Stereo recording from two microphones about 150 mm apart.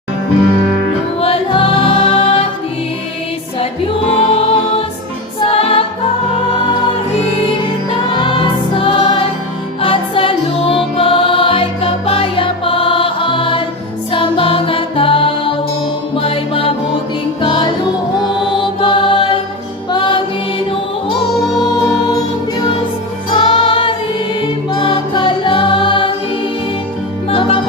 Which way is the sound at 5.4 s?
40° left (ahead or behind).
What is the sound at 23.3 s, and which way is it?
Music, 35° left (ahead or behind).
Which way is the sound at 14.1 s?
35° left (ahead or behind).